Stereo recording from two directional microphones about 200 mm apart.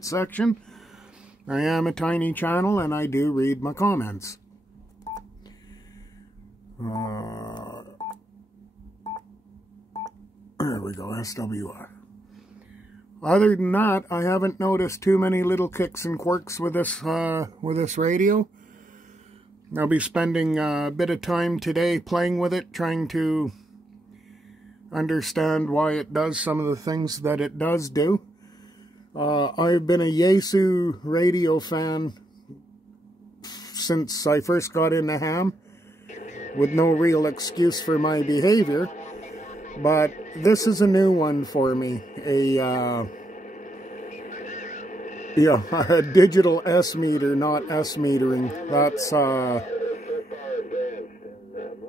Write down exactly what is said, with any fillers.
section. I am a tiny channel and I do read my comments. Uh, there we go, S W R. Other than that, I haven't noticed too many little kicks and quirks with this uh, with this radio. I'll be spending a bit of time today playing with it, trying to understand why it does some of the things that it does do. Uh, I've been a Yaesu radio fan since I first got into ham, with no real excuse for my behavior. But this is a new one for me. A, uh, yeah, a digital S-meter, not S-metering. That's, uh,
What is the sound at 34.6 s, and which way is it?
A man's voice, 15° left (ahead or behind).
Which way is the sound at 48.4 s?
35° left (ahead or behind).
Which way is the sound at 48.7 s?
15° left (ahead or behind).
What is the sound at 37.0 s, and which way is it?
Speech, 15° left (ahead or behind).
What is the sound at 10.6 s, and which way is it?
Speech, 20° left (ahead or behind).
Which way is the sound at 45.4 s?
15° left (ahead or behind).